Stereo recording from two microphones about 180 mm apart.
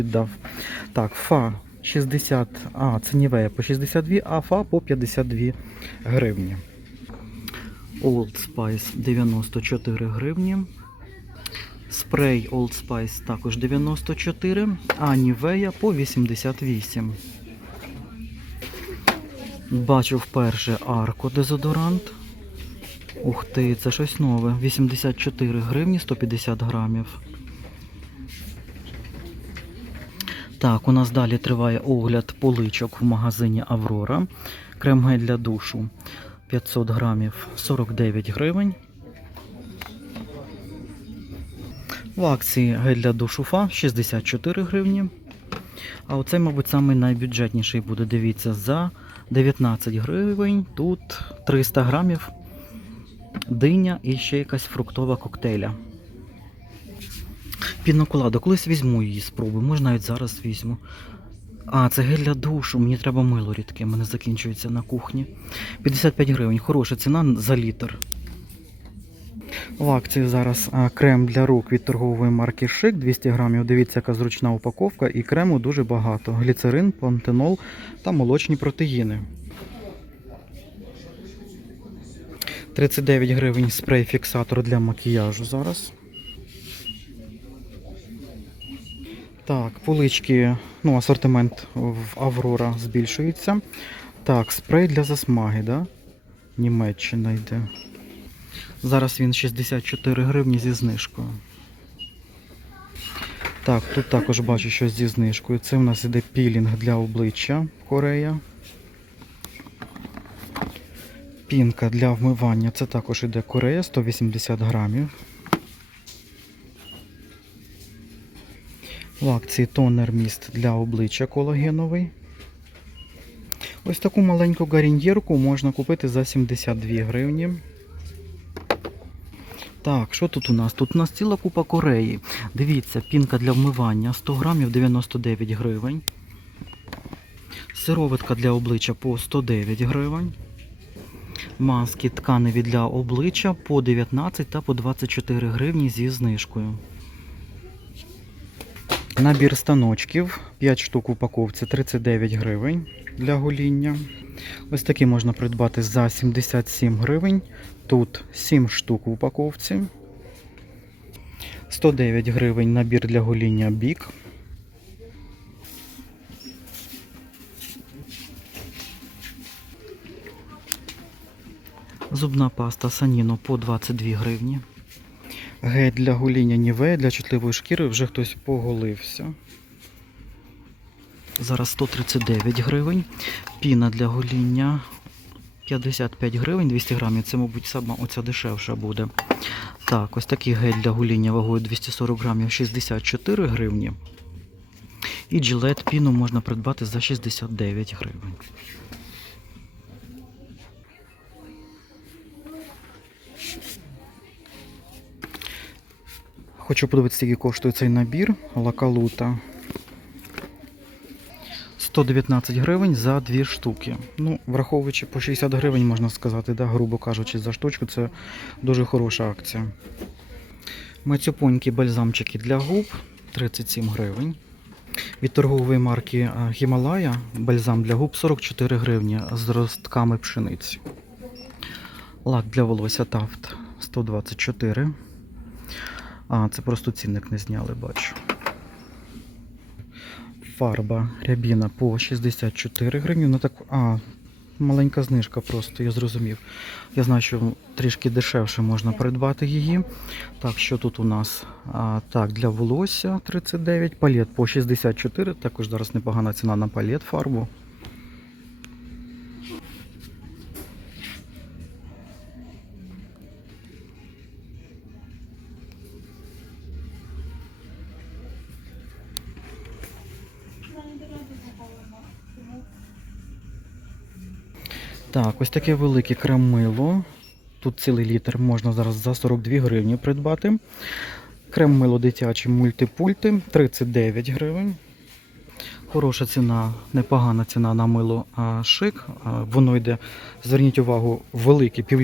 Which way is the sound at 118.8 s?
5° right (ahead or behind).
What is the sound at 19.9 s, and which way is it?
Speech, 5° right (ahead or behind).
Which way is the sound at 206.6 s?
5° left (ahead or behind).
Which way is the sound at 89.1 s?
Centre (ahead or behind).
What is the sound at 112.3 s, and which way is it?
Speech, centre (ahead or behind).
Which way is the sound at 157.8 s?
10° right (ahead or behind).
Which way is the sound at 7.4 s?
5° right (ahead or behind).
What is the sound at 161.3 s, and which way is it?
Speech, centre (ahead or behind).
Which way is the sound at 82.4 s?
Centre (ahead or behind).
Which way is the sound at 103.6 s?
5° right (ahead or behind).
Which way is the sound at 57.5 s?
Centre (ahead or behind).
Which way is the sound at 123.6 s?
Centre (ahead or behind).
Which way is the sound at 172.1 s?
5° right (ahead or behind).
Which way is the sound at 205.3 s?
5° right (ahead or behind).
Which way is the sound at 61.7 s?
Centre (ahead or behind).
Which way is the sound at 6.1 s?
5° right (ahead or behind).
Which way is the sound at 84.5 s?
15° right (ahead or behind).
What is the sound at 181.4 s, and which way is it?
Speech, centre (ahead or behind).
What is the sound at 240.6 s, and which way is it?
Speech, centre (ahead or behind).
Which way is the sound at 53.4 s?
5° right (ahead or behind).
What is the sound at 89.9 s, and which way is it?
Speech, centre (ahead or behind).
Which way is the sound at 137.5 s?
Centre (ahead or behind).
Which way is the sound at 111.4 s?
Centre (ahead or behind).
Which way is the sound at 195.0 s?
Centre (ahead or behind).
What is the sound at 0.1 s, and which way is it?
Speech, 10° right (ahead or behind).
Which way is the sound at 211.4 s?
5° right (ahead or behind).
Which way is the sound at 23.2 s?
5° right (ahead or behind).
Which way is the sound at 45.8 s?
5° right (ahead or behind).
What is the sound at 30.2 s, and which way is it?
Speech, centre (ahead or behind).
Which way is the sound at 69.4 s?
5° right (ahead or behind).